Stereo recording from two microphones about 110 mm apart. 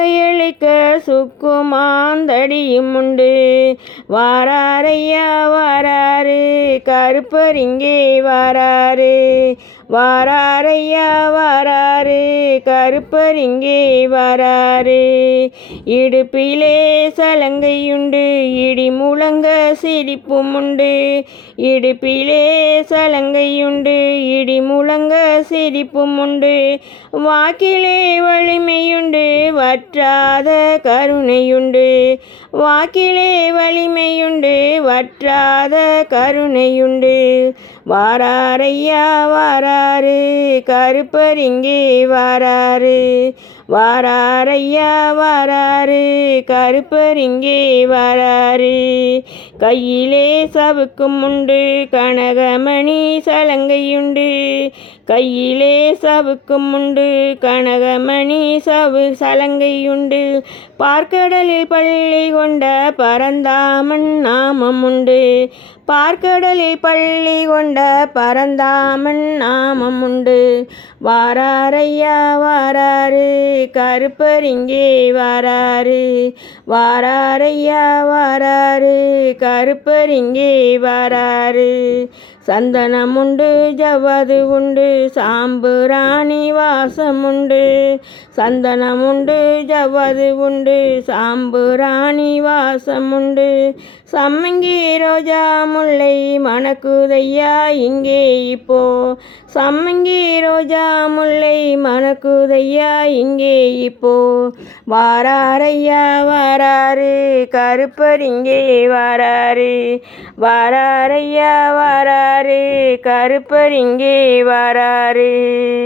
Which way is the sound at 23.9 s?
40° left (ahead or behind).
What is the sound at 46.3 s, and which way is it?
Speech, 45° left (ahead or behind).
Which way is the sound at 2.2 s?
40° left (ahead or behind).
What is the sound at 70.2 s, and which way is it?
Female singing, 40° left (ahead or behind).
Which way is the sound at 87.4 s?
45° left (ahead or behind).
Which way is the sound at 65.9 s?
40° left (ahead or behind).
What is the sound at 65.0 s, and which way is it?
Speech, 45° left (ahead or behind).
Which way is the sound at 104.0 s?
30° left (ahead or behind).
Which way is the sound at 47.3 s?
40° left (ahead or behind).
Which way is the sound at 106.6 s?
30° left (ahead or behind).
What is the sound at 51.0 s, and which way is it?
Mantra, 30° left (ahead or behind).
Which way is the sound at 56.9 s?
50° left (ahead or behind).